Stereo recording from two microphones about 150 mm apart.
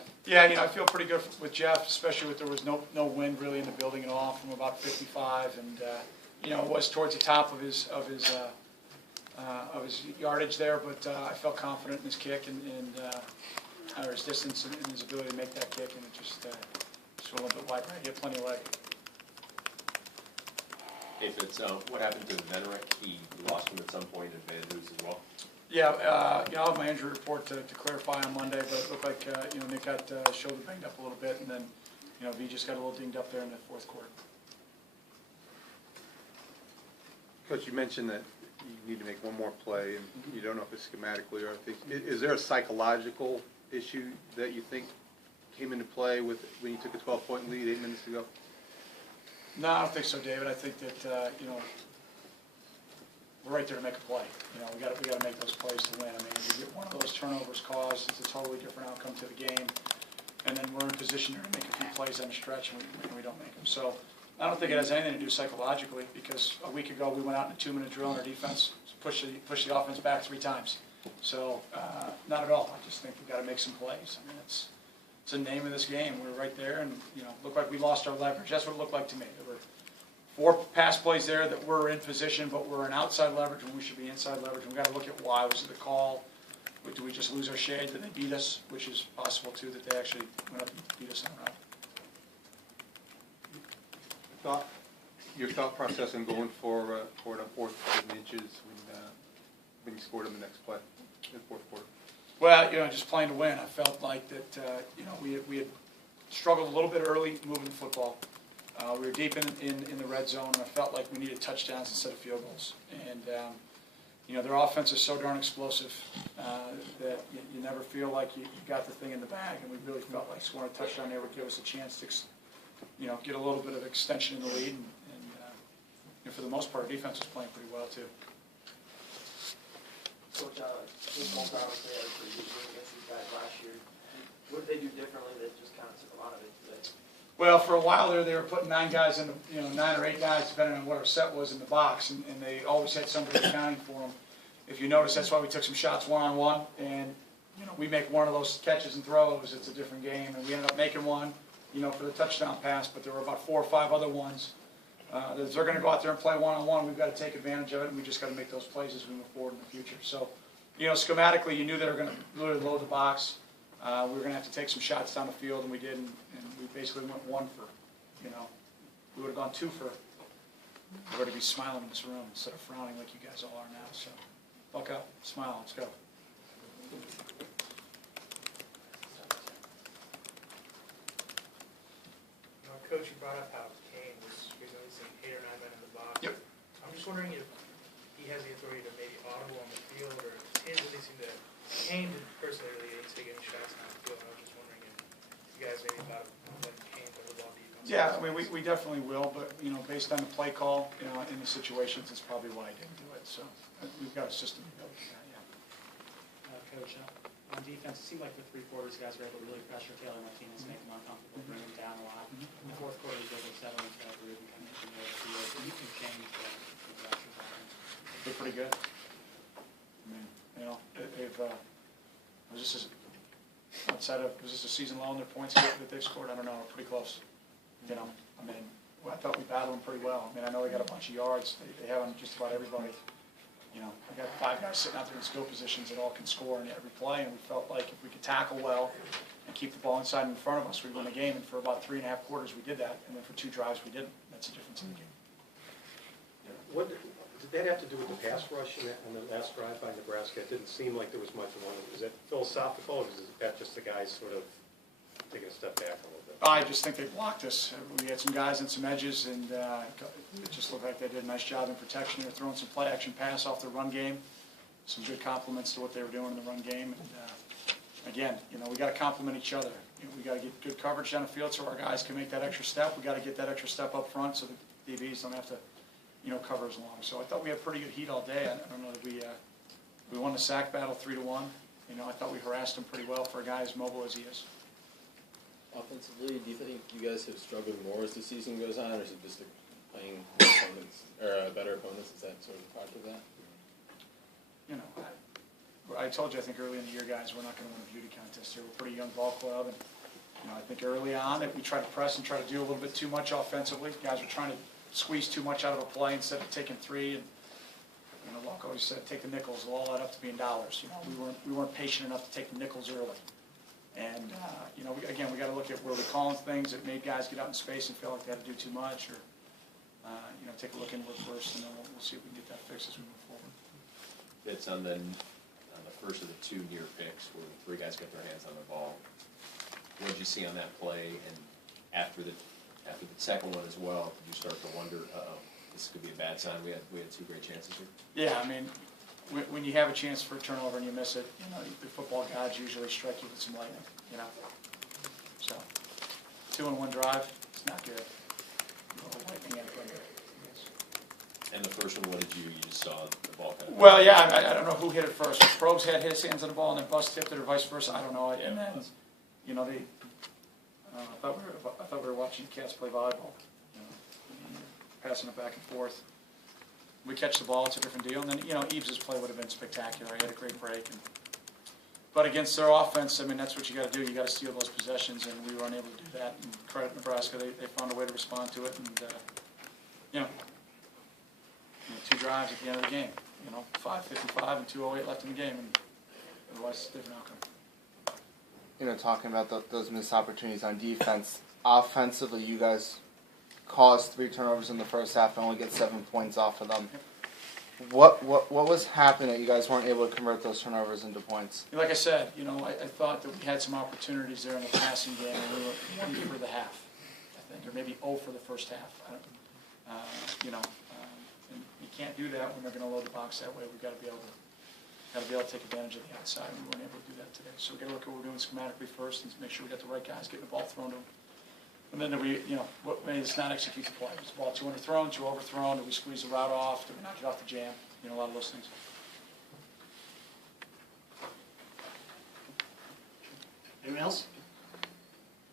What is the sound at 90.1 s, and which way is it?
Speech, 20° left (ahead or behind).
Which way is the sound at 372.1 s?
Centre (ahead or behind).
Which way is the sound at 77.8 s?
5° left (ahead or behind).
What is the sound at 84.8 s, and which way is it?
Speech, 5° left (ahead or behind).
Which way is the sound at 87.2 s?
10° left (ahead or behind).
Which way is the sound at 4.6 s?
Centre (ahead or behind).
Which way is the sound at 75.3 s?
5° left (ahead or behind).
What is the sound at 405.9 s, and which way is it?
Speech, 65° left (ahead or behind).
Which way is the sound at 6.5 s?
5° left (ahead or behind).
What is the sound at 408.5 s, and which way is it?
A man's voice, 10° right (ahead or behind).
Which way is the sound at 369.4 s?
5° left (ahead or behind).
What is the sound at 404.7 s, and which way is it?
Speech, 45° right (ahead or behind).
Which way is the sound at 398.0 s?
35° right (ahead or behind).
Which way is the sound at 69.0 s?
5° left (ahead or behind).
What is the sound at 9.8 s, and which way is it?
Speech, 5° left (ahead or behind).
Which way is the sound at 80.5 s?
5° left (ahead or behind).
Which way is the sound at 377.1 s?
10° left (ahead or behind).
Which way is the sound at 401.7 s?
Centre (ahead or behind).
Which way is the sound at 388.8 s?
35° right (ahead or behind).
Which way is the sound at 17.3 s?
5° left (ahead or behind).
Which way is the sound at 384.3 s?
Centre (ahead or behind).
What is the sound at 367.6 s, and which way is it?
Speech, 20° left (ahead or behind).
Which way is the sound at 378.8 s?
20° left (ahead or behind).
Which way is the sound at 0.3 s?
Centre (ahead or behind).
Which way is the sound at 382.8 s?
Centre (ahead or behind).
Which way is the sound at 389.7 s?
35° right (ahead or behind).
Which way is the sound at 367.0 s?
Centre (ahead or behind).